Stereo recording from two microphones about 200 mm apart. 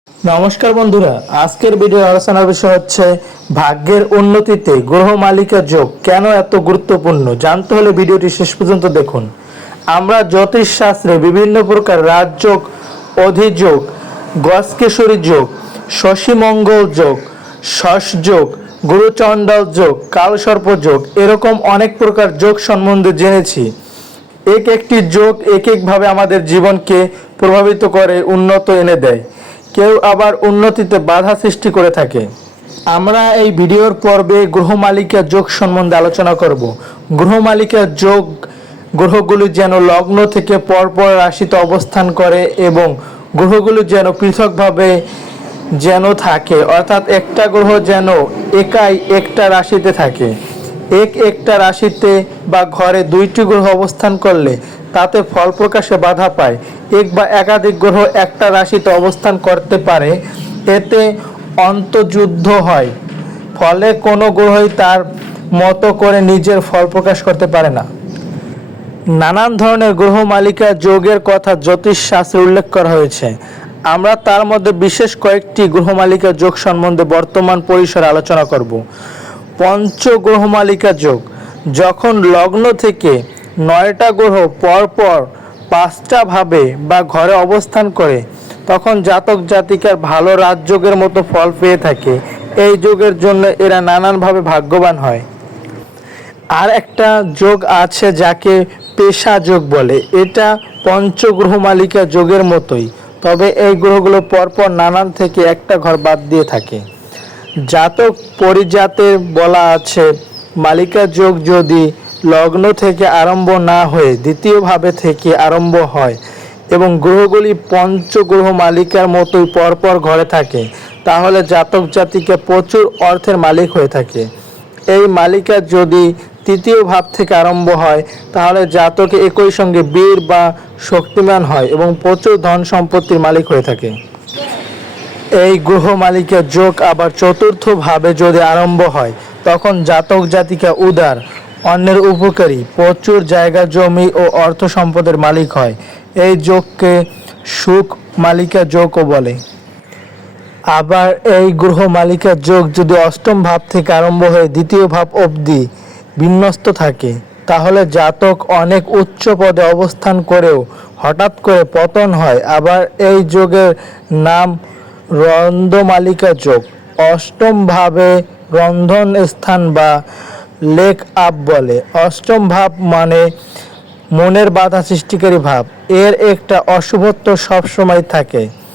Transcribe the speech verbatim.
নমস্কার বন্ধুরা, আজকের ভিডিও আলোচনার বিষয় হচ্ছে ভাগ্যের উন্নতিতে গ্রহ মালিকা যোগ কেন এত গুরুত্বপূর্ণ। জানতে হলে ভিডিওটি শেষ পর্যন্ত দেখুন। আমরা জ্যোতিষ শাস্ত্রে বিভিন্ন প্রকার রাজযোগ, অধিযোগ, গজকেশরী যোগ, শশীমঙ্গল যোগ, শশ যোগ, গুরুচণ্ডাল যোগ, কালসর্প যোগ এরকম অনেক প্রকার যোগ সম্বন্ধে জেনেছি। এক একটি যোগ এক একভাবে আমাদের জীবনকে প্রভাবিত করে, উন্নত এনে দেয়, কেউ আবার উন্নতিতে বাধা সৃষ্টি করে থাকে। আমরা এই ভিডিওর পর্বে গ্রহ মালিকা যোগ সম্বন্ধে আলোচনা করব। গ্রহ মালিকা যোগ গ্রহগুলি যেন লগ্ন থেকে পরপর রাশিতে অবস্থান করে এবং গ্রহগুলি যেন পৃথকভাবে যেন থাকে, অর্থাৎ একটা গ্রহ যেন একাই একটা রাশিতে থাকে। এক একটা রাশিতে বা ঘরে দুইটি গ্রহ অবস্থান করলে তাতে ফল প্রকাশে বাধা পায়। এক বা একাধিক গ্রহ একটা রাশিতে অবস্থান করতে পারে, এতে অন্তর্যুদ্ধ হয়, ফলে কোনো গ্রহই তার মতো করে নিজের ফল প্রকাশ করতে পারে না। নানান ধরনের গ্রহ মালিকা যোগের কথা জ্যোতিষ শাস্ত্রে উল্লেখ করা হয়েছে। আমরা তার মধ্যে বিশেষ কয়েকটি গ্রহ মালিকা যোগ সম্বন্ধে বর্তমান পরিসরে আলোচনা করব। পঞ্চ গ্রহ মালিকা যোগ, যখন লগ্ন থেকে নয়টা গ্রহ পরপর পাঁচটা ভাবে বা ঘরে অবস্থান করে তখন জাতক জাতিকার ভালো রাজযোগের মতো ফল পেয়ে থাকে। এই যোগের জন্য এরা নানানভাবে ভাগ্যবান হয়। আর একটা যোগ আছে যাকে পেশা যোগ বলে। এটা পঞ্চগ্রহ মালিকা যোগের মতোই, তবে এই গ্রহগুলো পরপর নানান থেকে একটা ঘর বাদ দিয়ে থাকে। জাতক পরিজাতে বলা আছে, মালিকা যোগ যদি লগ্ন থেকে আরম্ভ না হয়ে দ্বিতীয়ভাবে থেকে আরম্ভ হয় এবং গ্রহগুলি পঞ্চগ্রহ মালিকার মতোই পরপর ঘরে থাকে, তাহলে জাতক জাতিকে প্রচুর অর্থের মালিক হয়ে থাকে। এই মালিকা যদি তৃতীয় ভাব থেকে আরম্ভ হয় তাহলে জাতকে একই সঙ্গে বীর বা শক্তিমান হয় এবং প্রচুর ধন সম্পত্তির মালিক হয়ে থাকে। এই গ্রহ মালিকা যোগ আবার চতুর্থ ভাবে যদি আরম্ভ হয় তখন জাতক জাতিকা উদার, অন্যের উপকারী, প্রচুর জায়গা জমি ও অর্থ সম্পদের মালিক হয়। এই যোগকে সুখ মালিকা যোগও বলে। আবার এই গ্রহ মালিকা যোগ যদি অষ্টম ভাব থেকে আরম্ভ হয়ে দ্বিতীয় ভাব অবধি বিন্যস্ত থাকে তাহলে জাতক অনেক উচ্চ পদে অবস্থান করেও হঠাৎ করে পতন হয়। আবার এই যোগের নাম রন্ধ মালিকা যোগ। অষ্টম ভাবে রন্ধন স্থান বা লেক আপ বলে। অষ্টম ভাব মানে মনের বাধা সৃষ্টিকারী ভাব। এর একটা অশুভত্ব সবসময় থাকে।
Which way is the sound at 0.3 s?
30° right (ahead or behind).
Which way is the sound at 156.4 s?
5° left (ahead or behind).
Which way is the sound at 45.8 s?
Centre (ahead or behind).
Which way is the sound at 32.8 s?
30° right (ahead or behind).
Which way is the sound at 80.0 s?
Centre (ahead or behind).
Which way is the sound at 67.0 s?
Centre (ahead or behind).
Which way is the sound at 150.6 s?
5° right (ahead or behind).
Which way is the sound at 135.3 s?
5° right (ahead or behind).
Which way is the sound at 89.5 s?
5° right (ahead or behind).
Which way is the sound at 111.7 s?
Centre (ahead or behind).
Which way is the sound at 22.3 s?
Centre (ahead or behind).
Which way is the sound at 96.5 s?
Centre (ahead or behind).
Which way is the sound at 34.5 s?
Centre (ahead or behind).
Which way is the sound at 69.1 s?
Centre (ahead or behind).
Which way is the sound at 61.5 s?
5° left (ahead or behind).